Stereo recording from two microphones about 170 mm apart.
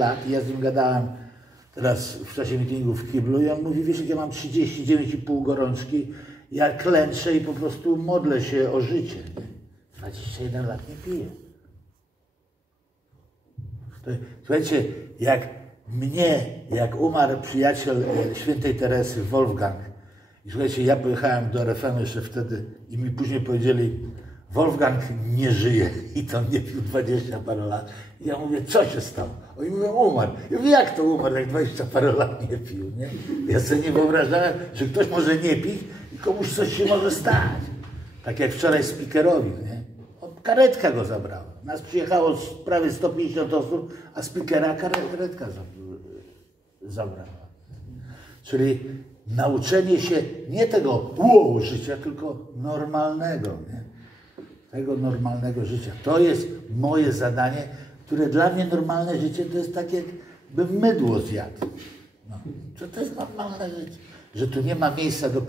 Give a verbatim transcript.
Ja z nim gadałem teraz w czasie meetingu w kiblu i on mówi, wiesz, jak ja mam trzydzieści dziewięć i pół gorączki, ja klęczę i po prostu modlę się o życie. dwadzieścia jeden lat nie piję. To, słuchajcie, jak mnie, jak umarł przyjaciel świętej Teresy, Wolfgang, i słuchajcie, ja pojechałem do R F M jeszcze wtedy i mi później powiedzieli, Wolfgang nie żyje i to nie pił dwadzieścia parę lat. I ja mówię, co się stało? Oni mówią, umarł. Ja mówię, jak to umarł, jak dwadzieścia parę lat nie pił, nie? Ja sobie nie wyobrażałem, że ktoś może nie pić i komuś coś się może stać. Tak jak wczoraj speakerowi, nie? Karetka go zabrała. Nas przyjechało prawie sto pięćdziesiąt osób, a speakera karetka zabrała. Czyli nauczenie się nie tego wow życia, tylko normalnego, nie? Tego normalnego życia. To jest moje zadanie, które dla mnie normalne życie to jest tak, jakbym mydło zjadł. No, to, to jest normalne życie. Że tu nie ma miejsca do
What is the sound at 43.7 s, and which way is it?
A man's voice, 20° right (ahead or behind).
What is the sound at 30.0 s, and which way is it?
A man's voice, 25° right (ahead or behind).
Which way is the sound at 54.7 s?
20° right (ahead or behind).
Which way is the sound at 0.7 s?
25° right (ahead or behind).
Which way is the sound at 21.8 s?
25° right (ahead or behind).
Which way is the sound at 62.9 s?
30° right (ahead or behind).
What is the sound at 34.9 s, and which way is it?
A man's voice, 20° right (ahead or behind).